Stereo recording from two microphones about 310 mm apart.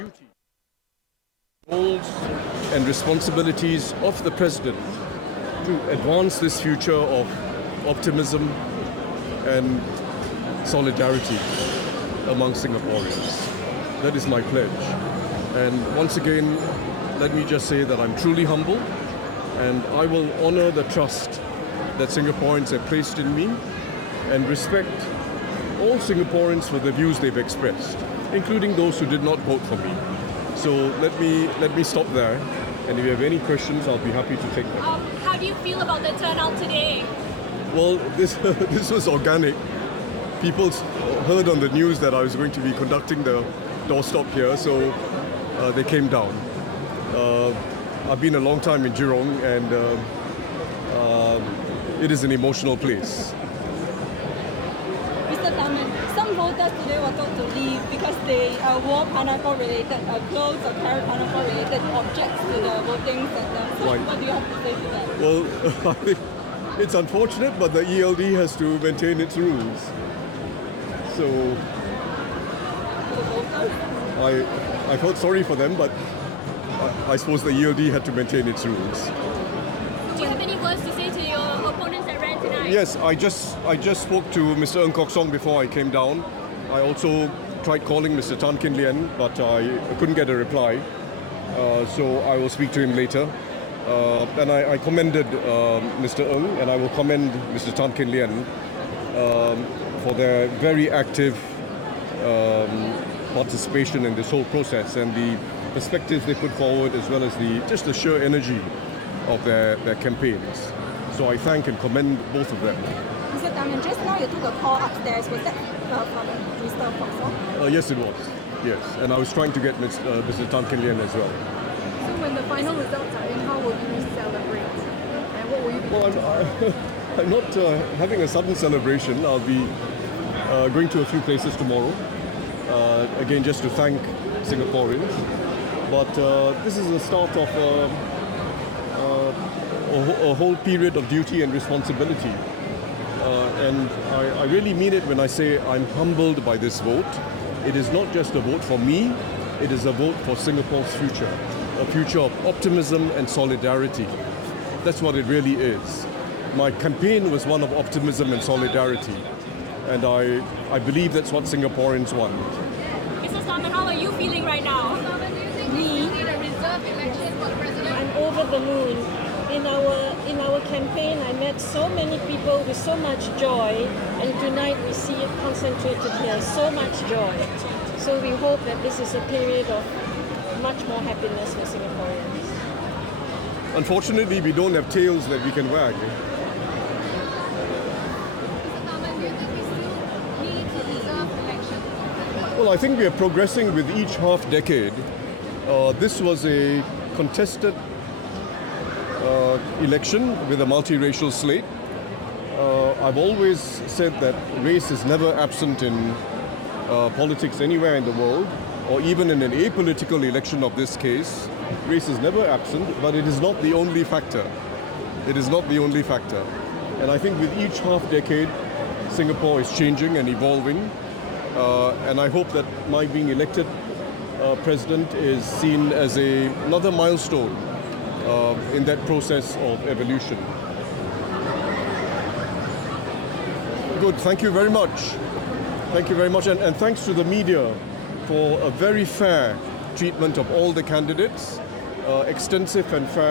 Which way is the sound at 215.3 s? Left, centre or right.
Left.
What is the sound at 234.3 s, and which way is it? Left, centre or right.
Speech, left.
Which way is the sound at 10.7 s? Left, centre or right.
Left.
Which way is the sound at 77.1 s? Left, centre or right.
Left.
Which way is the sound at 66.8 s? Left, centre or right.
Left.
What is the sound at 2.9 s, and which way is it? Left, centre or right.
Speech, left.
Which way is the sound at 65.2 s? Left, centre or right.
Left.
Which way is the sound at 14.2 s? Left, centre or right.
Left.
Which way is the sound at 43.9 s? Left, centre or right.
Left.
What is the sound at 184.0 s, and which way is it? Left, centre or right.
Speech, left.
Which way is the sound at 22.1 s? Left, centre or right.
Left.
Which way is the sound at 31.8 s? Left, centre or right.
Left.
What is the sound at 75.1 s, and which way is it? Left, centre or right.
Speech, left.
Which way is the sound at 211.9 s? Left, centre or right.
Left.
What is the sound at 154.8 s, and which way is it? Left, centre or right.
Speech, left.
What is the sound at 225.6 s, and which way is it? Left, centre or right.
Speech, left.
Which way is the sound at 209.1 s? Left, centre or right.
Left.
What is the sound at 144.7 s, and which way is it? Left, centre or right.
Speech, left.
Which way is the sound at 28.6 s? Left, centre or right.
Left.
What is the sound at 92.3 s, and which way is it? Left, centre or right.
Speech, left.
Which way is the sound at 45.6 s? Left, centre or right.
Left.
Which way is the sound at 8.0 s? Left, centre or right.
Left.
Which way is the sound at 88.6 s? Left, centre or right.
Left.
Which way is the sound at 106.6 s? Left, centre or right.
Left.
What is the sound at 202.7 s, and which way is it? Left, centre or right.
Speech, left.